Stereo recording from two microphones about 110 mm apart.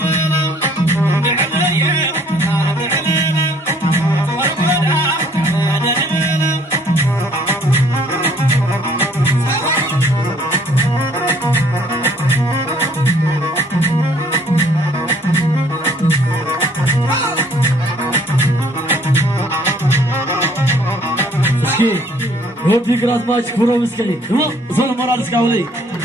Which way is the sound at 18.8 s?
20° right (ahead or behind).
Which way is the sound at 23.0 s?
20° left (ahead or behind).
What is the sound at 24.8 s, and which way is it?
Music, 25° right (ahead or behind).